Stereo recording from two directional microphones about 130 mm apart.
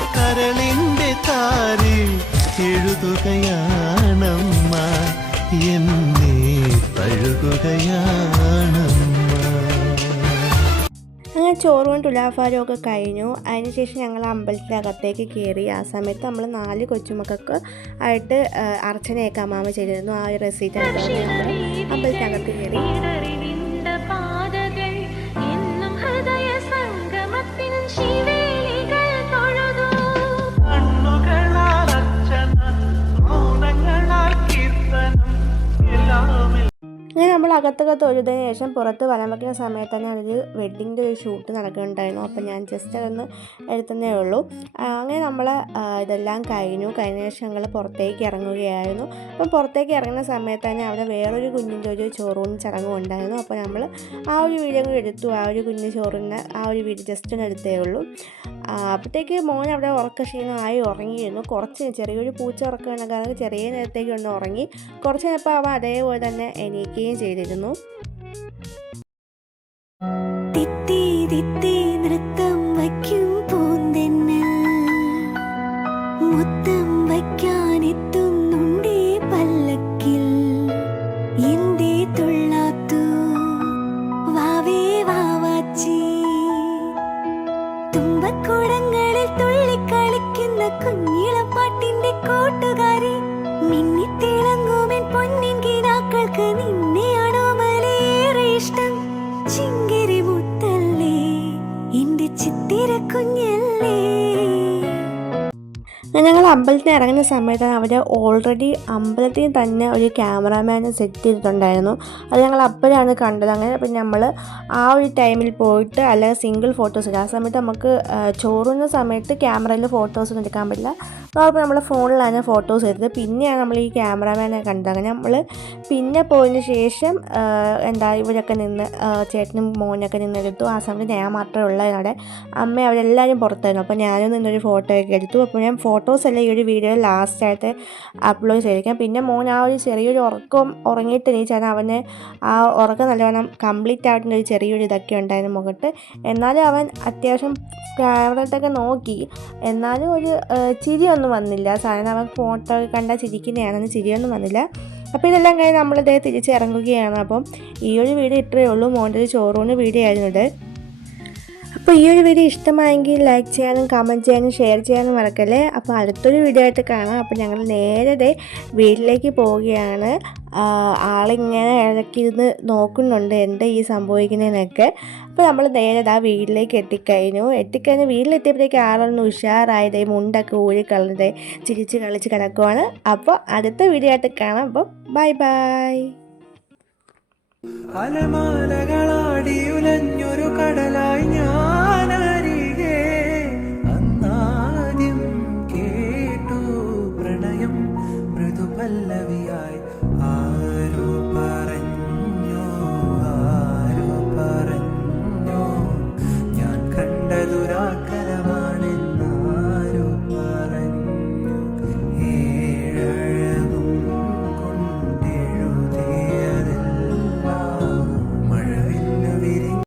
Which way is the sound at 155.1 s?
50° right (ahead or behind).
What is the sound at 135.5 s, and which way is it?
A woman's voice, 55° right (ahead or behind).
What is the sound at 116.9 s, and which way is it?
A woman's voice, 40° right (ahead or behind).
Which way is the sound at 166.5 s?
75° right (ahead or behind).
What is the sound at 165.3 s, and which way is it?
Speech, 85° right.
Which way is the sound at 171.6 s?
55° right (ahead or behind).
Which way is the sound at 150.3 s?
30° right (ahead or behind).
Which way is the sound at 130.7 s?
40° right (ahead or behind).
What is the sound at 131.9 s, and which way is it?
A woman's voice, 40° right (ahead or behind).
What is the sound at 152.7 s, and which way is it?
A woman's voice, 40° right (ahead or behind).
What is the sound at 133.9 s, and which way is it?
A woman's voice, 55° right (ahead or behind).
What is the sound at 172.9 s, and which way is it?
Speech, 35° right (ahead or behind).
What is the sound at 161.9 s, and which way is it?
Speech, 90° right.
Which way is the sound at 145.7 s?
45° right (ahead or behind).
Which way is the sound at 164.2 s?
50° right (ahead or behind).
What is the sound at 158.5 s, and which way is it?
Speech, 50° right (ahead or behind).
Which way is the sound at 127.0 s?
35° right (ahead or behind).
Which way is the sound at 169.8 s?
55° right (ahead or behind).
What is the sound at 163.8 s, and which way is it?
Music, 55° right (ahead or behind).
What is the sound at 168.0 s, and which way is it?
Speech, 75° right (ahead or behind).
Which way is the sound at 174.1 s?
60° right (ahead or behind).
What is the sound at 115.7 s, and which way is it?
Speech, 60° right (ahead or behind).